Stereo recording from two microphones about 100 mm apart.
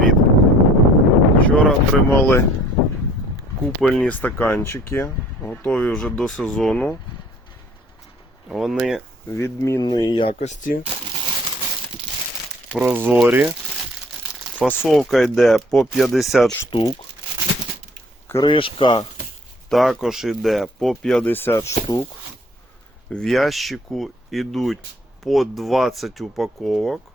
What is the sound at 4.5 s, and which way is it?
Speech, 25° left (ahead or behind).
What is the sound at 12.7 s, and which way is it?
Speech, 15° right (ahead or behind).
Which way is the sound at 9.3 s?
30° left (ahead or behind).